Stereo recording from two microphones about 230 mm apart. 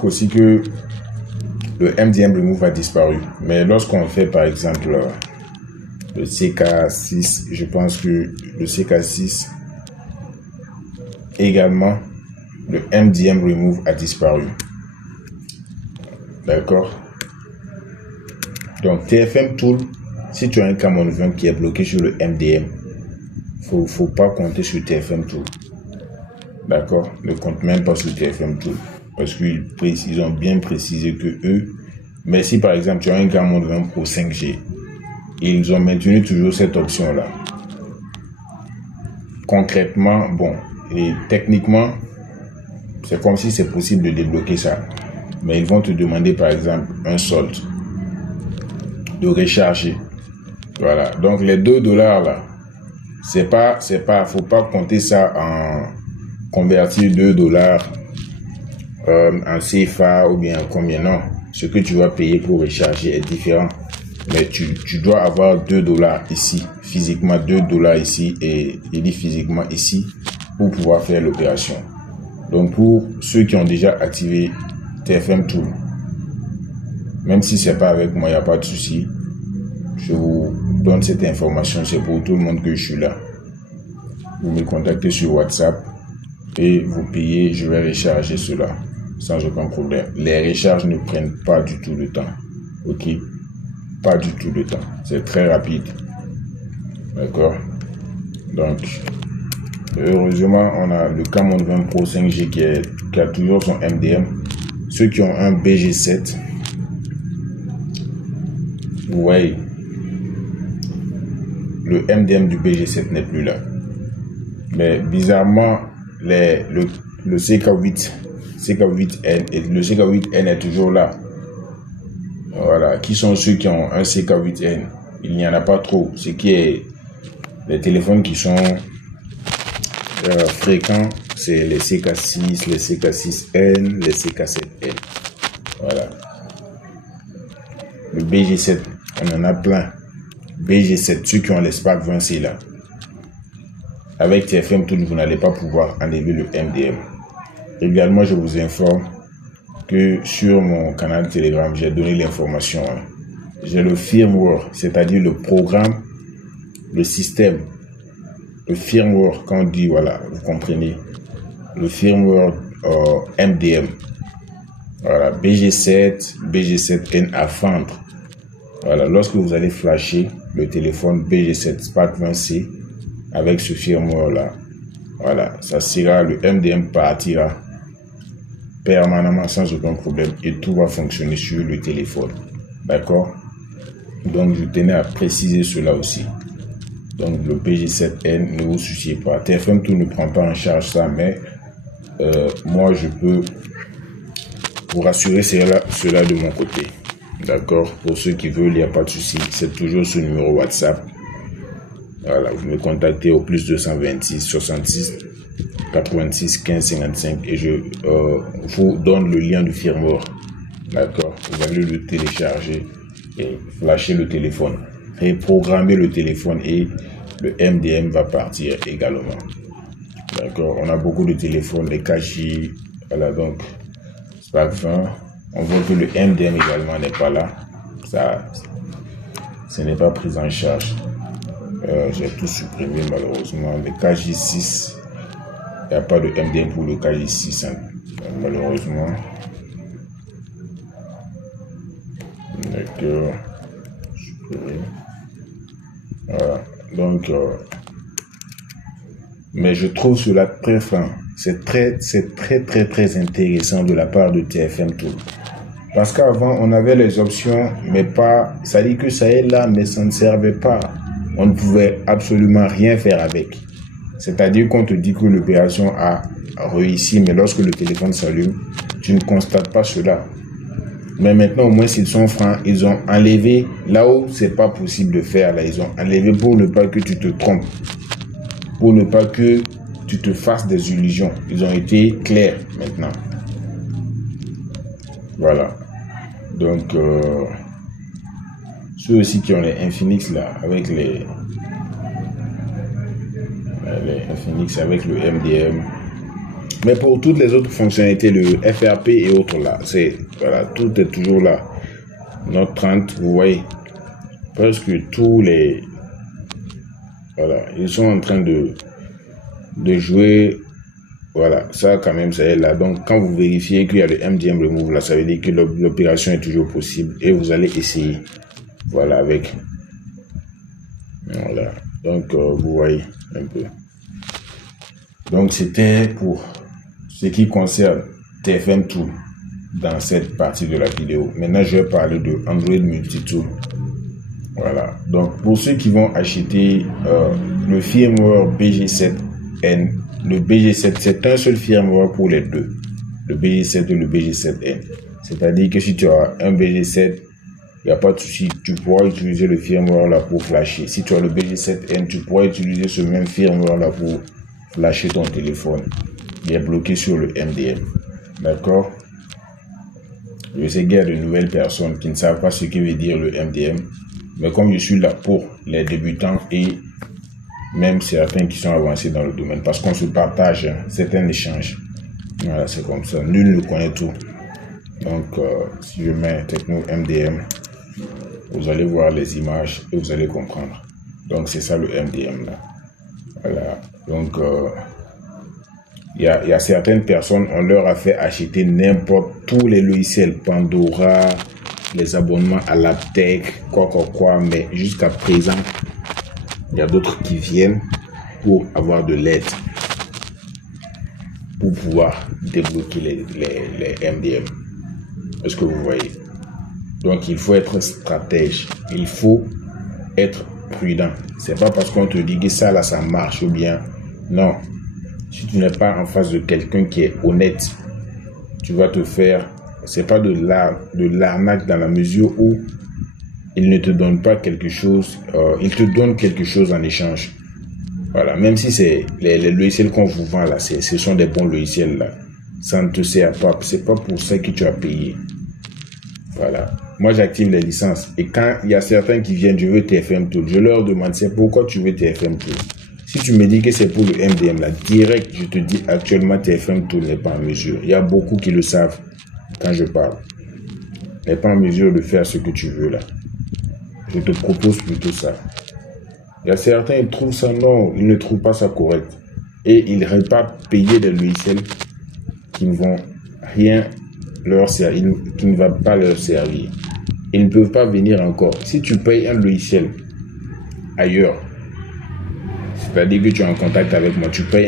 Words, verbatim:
Aussi que le M D M remove a disparu, mais lorsqu'on fait par exemple le C K six, je pense que le C K six également le M D M remove a disparu. D'accord. Donc T F M Tool, si tu as un Camon vingt qui est bloqué sur le M D M, faut faut pas compter sur T F M Tool. D'accord, ne compte même pas sur T F M Tool parce qu'ils ils ont bien précisé que eux, mais si par exemple tu as un Camon vingt Pro cinq G, ils ont maintenu toujours cette option là. Concrètement, bon, et techniquement, c'est comme si c'est possible de débloquer ça, mais ils vont te demander par exemple un solde, de recharger. Voilà, donc les deux dollars là, c'est pas, c'est pas, faut pas compter ça en convertir deux dollars euh, en C F A ou bien en combien. Non, ce que tu vas payer pour recharger est différent, mais tu, tu dois avoir deux dollars ici, physiquement deux dollars ici, et il dit physiquement ici pour pouvoir faire l'opération. Donc pour ceux qui ont déjà activé T F M Tool, même si c'est pas avec moi, il n'y a pas de souci. Je vous donne cette information, c'est pour tout le monde que je suis là. Vous me contactez sur WhatsApp et vous payez, je vais recharger cela sans aucun problème. Les recharges ne prennent pas du tout le temps. Ok? Pas du tout le temps. C'est très rapide. D'accord? Donc, heureusement, on a le Camon vingt Pro cinq G qui, est, qui a toujours son M D M. Ceux qui ont un B G sept, vous voyez, le M D M du B G sept n'est plus là. Mais bizarrement, les, le, le C K huit, C K huit N et le C K huit N est toujours là. Voilà. Qui sont ceux qui ont un C K huit N? Il n'y en a pas trop. Ce qui est les téléphones qui sont euh, fréquents, c'est les C K six, les C K six N, les C K sept N. Voilà. Le B G sept, on en a plein. B G sept, ceux qui ont les Spark vingt, c'est là. Avec T F M Tool, vous n'allez pas pouvoir enlever le M D M. Également, je vous informe que sur mon canal Telegram, j'ai donné l'information. Hein. J'ai le firmware, c'est-à-dire le programme, le système, le firmware, quand on dit, voilà, vous comprenez, le firmware euh, M D M. Voilà, B G sept, B G sept N à fendre. Voilà, lorsque vous allez flasher le téléphone B G sept Spark vingt C avec ce firmware là, voilà, ça sera, le M D M partira permanemment sans aucun problème et tout va fonctionner sur le téléphone. D'accord? Donc je tenais à préciser cela aussi. Donc le B G sept N, ne vous souciez pas. T F M Tool ne prend pas en charge ça, mais euh, moi je peux vous rassurer cela, cela de mon côté. D'accord? Pour ceux qui veulent, il n'y a pas de souci. C'est toujours ce numéro WhatsApp. Voilà, vous me contactez au plus deux cent vingt-six soixante-six quatre-vingt-six quinze cinquante-cinq et je euh, vous donne le lien du firmware. D'accord? Vous allez le télécharger et flasher le téléphone. Et programmer le téléphone et le M D M va partir également. D'accord? On a beaucoup de téléphones, les quatre G. Voilà, donc Spark vingt. On voit que le M D M également n'est pas là. Ça, ce n'est pas pris en charge. Euh, J'ai tout supprimé malheureusement. Le K J six, il n'y a pas de M D M pour le K J six, hein, malheureusement. D'accord. Supprimer. Voilà. Donc, euh, mais je trouve cela très fin. C'est très, c'est très, très, très intéressant de la part de T F M Tool. Parce qu'avant, on avait les options, mais pas, ça dit que ça est là, mais ça ne servait pas. On ne pouvait absolument rien faire avec. C'est-à-dire qu'on te dit que l'opération a réussi, mais lorsque le téléphone s'allume, tu ne constates pas cela. Mais maintenant, au moins, s'ils sont francs, ils ont enlevé là où c'est pas possible de faire. Là, ils ont enlevé pour ne pas que tu te trompes, pour ne pas que tu te fasses des illusions. Ils ont été clairs maintenant. Voilà. Donc, euh, ceux aussi qui ont les Infinix là, avec les, les Infinix avec le M D M. Mais pour toutes les autres fonctionnalités, le F R P et autres là, c'est voilà, tout est toujours là. Note trente, vous voyez, presque tous les, voilà, ils sont en train de de jouer. Voilà, ça quand même, ça est là. Donc, quand vous vérifiez qu'il y a le M D M remove là, ça veut dire que l'opération est toujours possible et vous allez essayer. Voilà, avec. Voilà. Donc, euh, vous voyez un peu. Donc, c'était pour ce qui concerne T F M Tool dans cette partie de la vidéo. Maintenant, je vais parler de Android Multitool. Voilà. Donc, pour ceux qui vont acheter euh, le firmware B G sept N, le B G sept, c'est un seul firmware pour les deux, le B G sept et le B G sept N. C'est-à-dire que si tu as un B G sept, il n'y a pas de souci, tu pourras utiliser le firmware là pour flasher. Si tu as le B G sept N, tu pourras utiliser ce même firmware là pour flasher ton téléphone. Il est bloqué sur le M D M. D'accord? Je sais qu'il y a de nouvelles personnes qui ne savent pas ce que veut dire le M D M. Mais comme je suis là pour les débutants et même certains qui sont avancés dans le domaine, parce qu'on se partage, hein, c'est un échange. Voilà, c'est comme ça. Nul ne connaît tout. Donc, euh, si je mets Techno M D M, vous allez voir les images et vous allez comprendre. Donc, c'est ça le M D M là. Voilà. Donc, euh, il y a, y a certaines personnes, on leur a fait acheter n'importe tous les logiciels, Pandora, les abonnements à l'Aptech, quoi, quoi, quoi, mais jusqu'à présent, il y a d'autres qui viennent pour avoir de l'aide, pour pouvoir débloquer les, les, les M D M. Est-ce que vous voyez? Donc, il faut être stratège, il faut être prudent. C'est pas parce qu'on te dit que ça, là, ça marche ou bien. Non. Si tu n'es pas en face de quelqu'un qui est honnête, tu vas te faire, c'est pas de la, de l'arnaque dans la mesure où il ne te donne pas quelque chose, euh, il te donne quelque chose en échange. Voilà, même si c'est les, les logiciels qu'on vous vend là, c'est, ce sont des bons logiciels là, ça ne te sert pas, c'est pas pour ça que tu as payé. Voilà, moi j'active les licences et quand il y a certains qui viennent, je veux T F M Tool, je leur demande c'est pourquoi tu veux T F M Tool. Si tu me dis que c'est pour le M D M là, direct, je te dis actuellement T F M Tool n'est pas en mesure. Il y a beaucoup qui le savent quand je parle. N'est pas en mesure de faire ce que tu veux là. Je te propose plutôt ça. Il y a certains, ils trouvent ça, non, ils ne trouvent pas ça correct. Et ils ne pas payer des logiciels qui ne vont rien leur servir, qui ne va pas leur servir. Ils ne peuvent pas venir encore. Si tu payes un logiciel ailleurs, c'est-à-dire que tu es en contact avec moi, tu payes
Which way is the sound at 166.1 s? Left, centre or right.
Left.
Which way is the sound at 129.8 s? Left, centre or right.
Left.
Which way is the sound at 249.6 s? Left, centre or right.
Left.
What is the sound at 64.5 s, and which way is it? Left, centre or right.
Speech, left.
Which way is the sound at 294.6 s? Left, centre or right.
Left.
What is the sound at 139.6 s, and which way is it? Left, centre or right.
Speech, left.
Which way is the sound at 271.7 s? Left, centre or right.
Left.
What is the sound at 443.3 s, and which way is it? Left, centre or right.
Speech, left.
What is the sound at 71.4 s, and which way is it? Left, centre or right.
Speech, left.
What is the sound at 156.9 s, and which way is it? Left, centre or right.
Speech, left.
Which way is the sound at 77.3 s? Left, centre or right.
Left.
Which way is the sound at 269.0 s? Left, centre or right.
Left.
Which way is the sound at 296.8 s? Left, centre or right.
Left.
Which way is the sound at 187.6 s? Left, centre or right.
Left.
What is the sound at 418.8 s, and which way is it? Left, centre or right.
Speech, left.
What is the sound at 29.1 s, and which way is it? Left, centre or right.
Speech, left.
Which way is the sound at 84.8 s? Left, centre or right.
Left.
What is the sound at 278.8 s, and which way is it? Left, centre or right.
Speech, left.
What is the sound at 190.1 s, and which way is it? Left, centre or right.
Speech, left.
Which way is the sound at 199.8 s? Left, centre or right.
Left.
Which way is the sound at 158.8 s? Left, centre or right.
Left.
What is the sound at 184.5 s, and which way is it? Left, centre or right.
Speech, left.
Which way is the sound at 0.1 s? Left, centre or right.
Left.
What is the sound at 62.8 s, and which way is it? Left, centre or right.
Speech, left.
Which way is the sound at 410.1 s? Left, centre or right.
Left.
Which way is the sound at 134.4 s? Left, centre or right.
Left.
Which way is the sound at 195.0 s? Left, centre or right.
Left.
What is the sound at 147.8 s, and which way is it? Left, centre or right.
Speech, left.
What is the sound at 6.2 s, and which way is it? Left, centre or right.
Speech, left.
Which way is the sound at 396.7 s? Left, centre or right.
Left.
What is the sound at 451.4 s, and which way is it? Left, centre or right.
Speech, left.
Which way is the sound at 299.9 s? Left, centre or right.
Left.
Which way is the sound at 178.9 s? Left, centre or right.
Left.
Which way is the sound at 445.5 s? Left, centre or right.
Left.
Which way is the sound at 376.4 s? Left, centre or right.
Left.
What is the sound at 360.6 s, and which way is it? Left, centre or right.
Speech, left.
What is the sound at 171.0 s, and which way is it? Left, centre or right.
Speech, left.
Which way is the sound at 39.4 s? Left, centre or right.
Left.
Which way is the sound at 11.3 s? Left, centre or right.
Left.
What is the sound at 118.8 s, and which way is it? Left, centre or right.
Speech, left.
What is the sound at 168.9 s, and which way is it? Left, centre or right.
Speech, left.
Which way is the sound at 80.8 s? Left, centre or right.
Left.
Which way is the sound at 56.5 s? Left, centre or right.
Left.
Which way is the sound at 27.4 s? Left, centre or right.
Left.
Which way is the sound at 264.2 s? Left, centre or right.
Left.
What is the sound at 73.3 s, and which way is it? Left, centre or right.
Speech, left.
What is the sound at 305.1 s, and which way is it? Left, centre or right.
Speech, left.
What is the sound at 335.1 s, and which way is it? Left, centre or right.
Speech, left.